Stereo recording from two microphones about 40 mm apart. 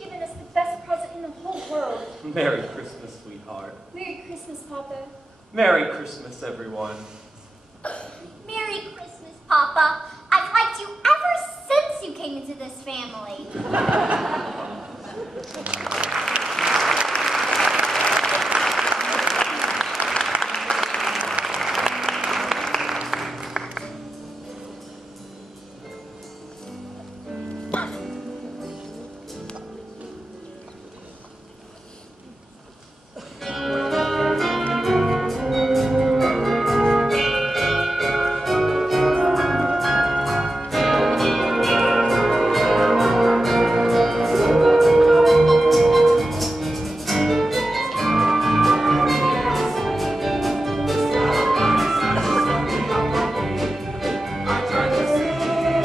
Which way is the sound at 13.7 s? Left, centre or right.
Right.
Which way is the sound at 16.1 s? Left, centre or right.
Centre.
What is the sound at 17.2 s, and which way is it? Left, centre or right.
Applause, centre.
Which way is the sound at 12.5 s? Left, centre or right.
Centre.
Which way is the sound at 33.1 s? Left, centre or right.
Centre.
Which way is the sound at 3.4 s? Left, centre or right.
Centre.